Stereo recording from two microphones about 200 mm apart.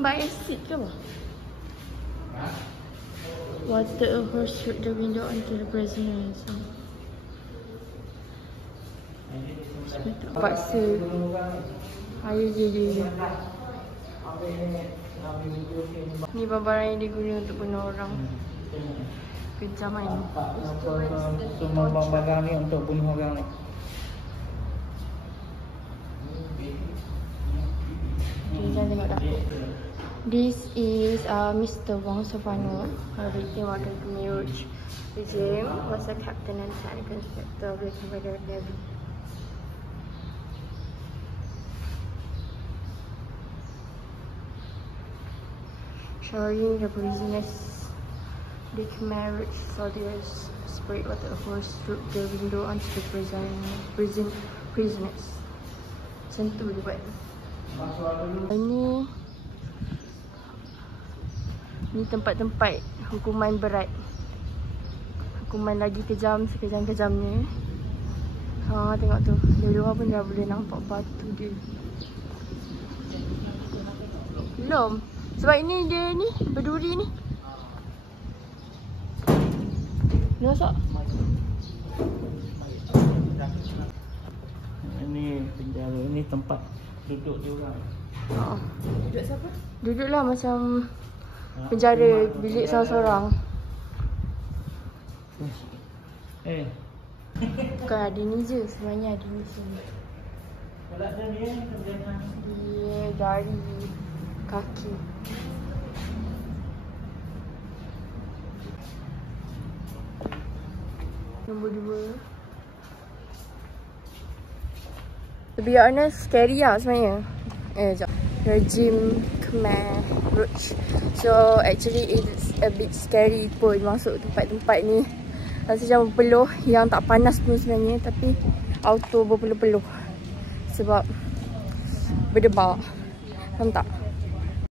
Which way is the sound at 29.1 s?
10° left (ahead or behind).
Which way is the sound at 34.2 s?
5° left (ahead or behind).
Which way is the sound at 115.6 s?
10° left (ahead or behind).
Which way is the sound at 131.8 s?
15° left (ahead or behind).